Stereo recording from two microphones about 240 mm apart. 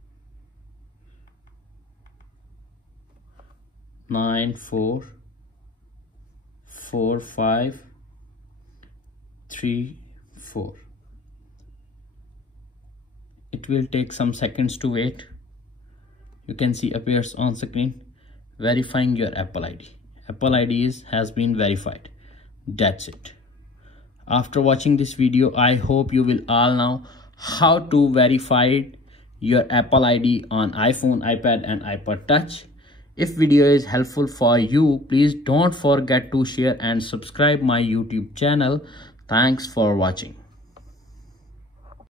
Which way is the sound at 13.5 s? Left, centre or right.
Left.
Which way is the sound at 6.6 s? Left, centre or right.
Left.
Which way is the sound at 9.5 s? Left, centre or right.
Left.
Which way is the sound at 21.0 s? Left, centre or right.
Left.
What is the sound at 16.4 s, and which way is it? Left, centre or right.
Speech, left.